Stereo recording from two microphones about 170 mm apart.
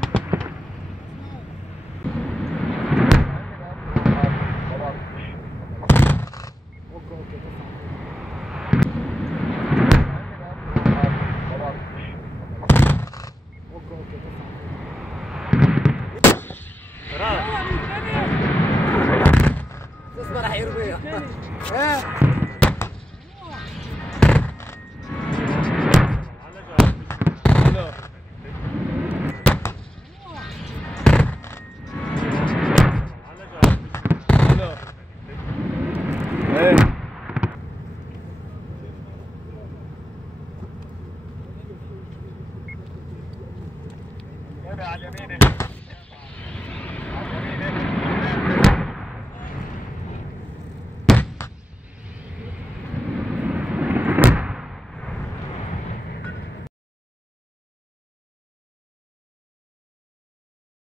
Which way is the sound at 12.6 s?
10° left (ahead or behind).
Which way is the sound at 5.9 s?
10° left (ahead or behind).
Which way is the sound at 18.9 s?
10° left (ahead or behind).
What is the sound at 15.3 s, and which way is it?
Fireworks, 5° right (ahead or behind).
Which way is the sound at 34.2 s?
5° left (ahead or behind).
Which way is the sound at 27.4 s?
5° left (ahead or behind).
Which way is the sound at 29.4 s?
10° left (ahead or behind).